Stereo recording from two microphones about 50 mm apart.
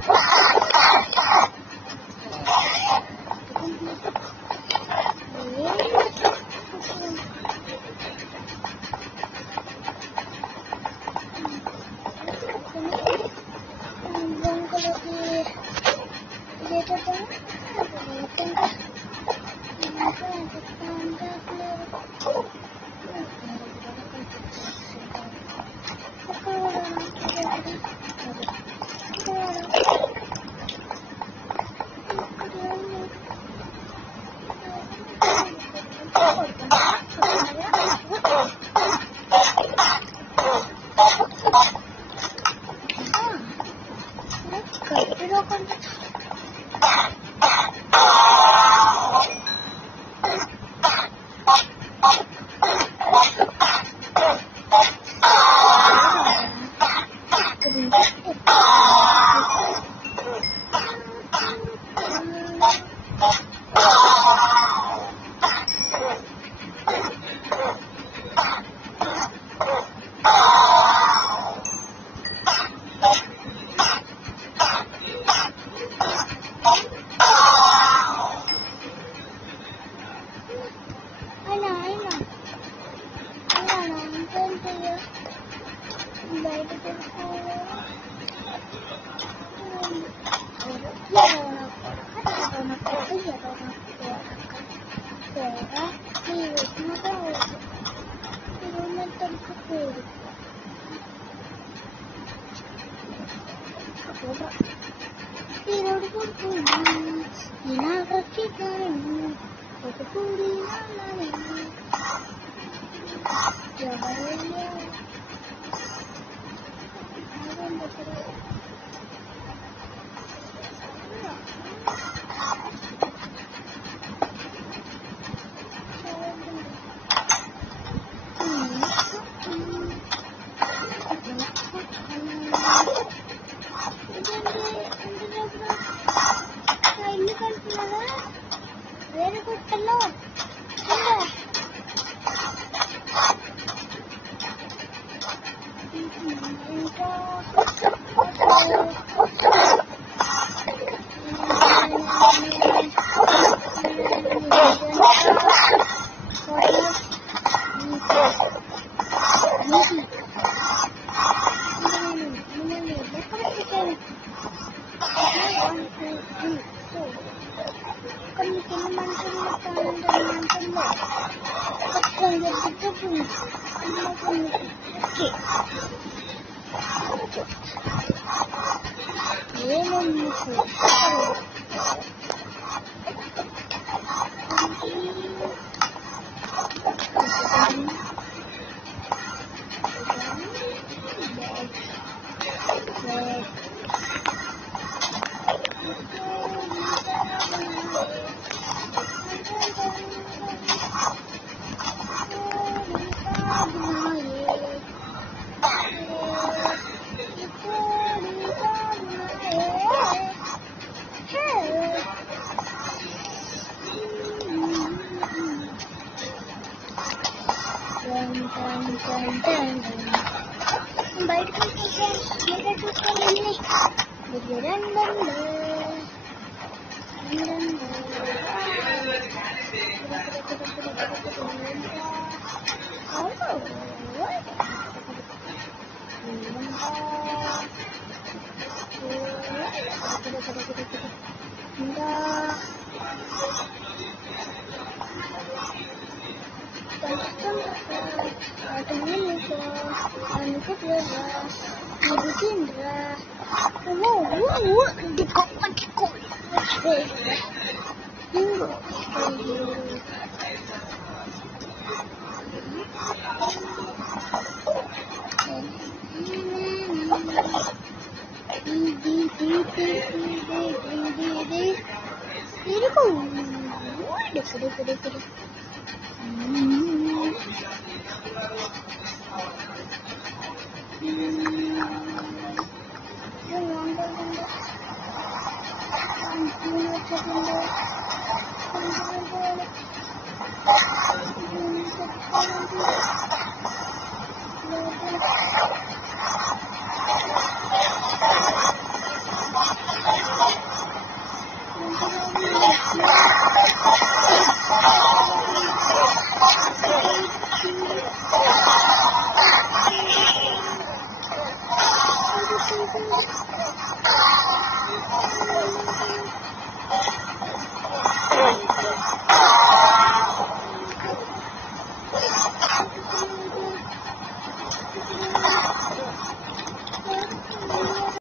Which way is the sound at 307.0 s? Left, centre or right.
Left.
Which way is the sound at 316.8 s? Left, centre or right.
Left.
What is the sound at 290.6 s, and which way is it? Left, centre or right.
Printer, right.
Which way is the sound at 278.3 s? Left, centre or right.
Left.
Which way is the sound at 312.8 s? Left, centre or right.
Right.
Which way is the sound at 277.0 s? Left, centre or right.
Left.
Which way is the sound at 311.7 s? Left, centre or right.
Left.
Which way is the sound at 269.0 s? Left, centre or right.
Centre.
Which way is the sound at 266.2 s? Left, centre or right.
Centre.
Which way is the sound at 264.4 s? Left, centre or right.
Centre.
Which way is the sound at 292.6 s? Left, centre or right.
Left.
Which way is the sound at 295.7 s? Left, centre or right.
Left.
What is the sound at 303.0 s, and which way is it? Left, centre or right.
Music, right.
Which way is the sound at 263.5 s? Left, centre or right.
Centre.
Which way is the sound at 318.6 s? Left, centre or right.
Left.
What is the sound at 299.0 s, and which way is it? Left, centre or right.
Printer, left.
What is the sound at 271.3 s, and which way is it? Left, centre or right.
Speech, centre.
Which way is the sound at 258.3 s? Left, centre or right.
Centre.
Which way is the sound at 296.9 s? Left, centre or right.
Left.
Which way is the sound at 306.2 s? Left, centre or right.
Right.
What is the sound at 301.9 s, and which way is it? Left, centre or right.
Printer, left.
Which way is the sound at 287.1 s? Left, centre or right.
Left.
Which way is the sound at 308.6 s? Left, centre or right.
Right.